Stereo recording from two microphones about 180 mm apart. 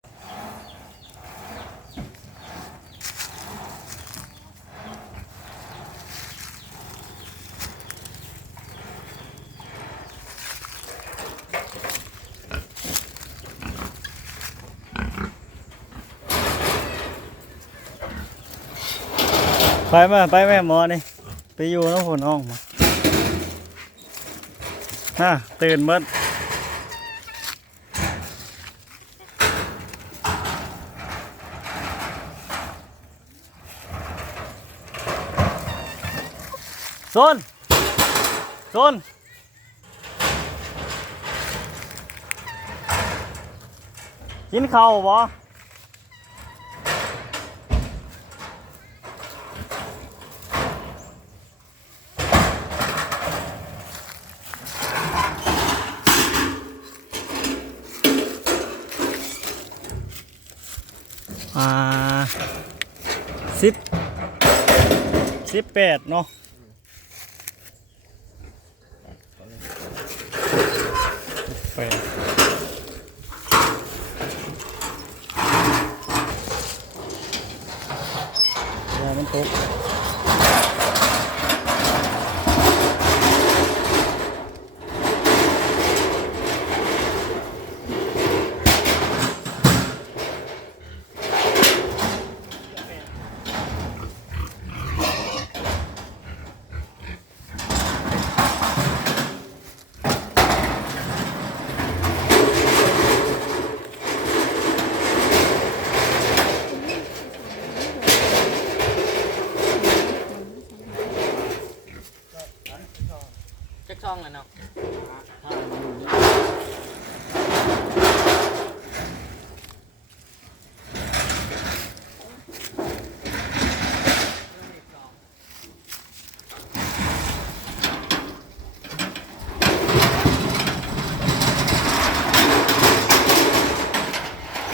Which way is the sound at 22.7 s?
60° right (ahead or behind).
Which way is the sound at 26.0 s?
55° right (ahead or behind).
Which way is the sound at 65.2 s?
60° right (ahead or behind).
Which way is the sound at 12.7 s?
30° left (ahead or behind).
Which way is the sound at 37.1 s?
10° right (ahead or behind).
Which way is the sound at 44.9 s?
15° right (ahead or behind).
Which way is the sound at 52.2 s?
25° right (ahead or behind).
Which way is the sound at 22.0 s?
15° right (ahead or behind).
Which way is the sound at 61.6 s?
65° right (ahead or behind).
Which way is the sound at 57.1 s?
55° right (ahead or behind).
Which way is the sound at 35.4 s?
10° right (ahead or behind).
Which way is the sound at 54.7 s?
20° right (ahead or behind).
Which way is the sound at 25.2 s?
15° right (ahead or behind).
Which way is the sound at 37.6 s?
25° right (ahead or behind).